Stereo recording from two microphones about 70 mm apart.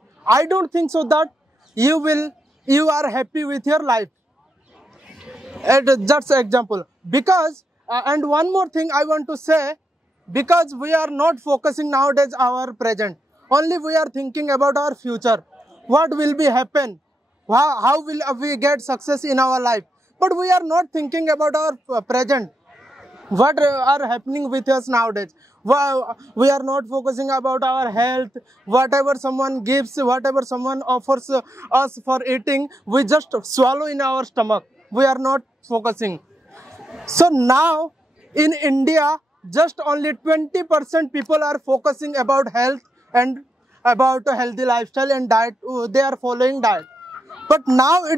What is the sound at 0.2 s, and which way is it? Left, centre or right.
Speech, right.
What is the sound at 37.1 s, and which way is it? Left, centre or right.
Speech, right.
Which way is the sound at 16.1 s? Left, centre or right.
Right.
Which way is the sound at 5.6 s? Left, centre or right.
Right.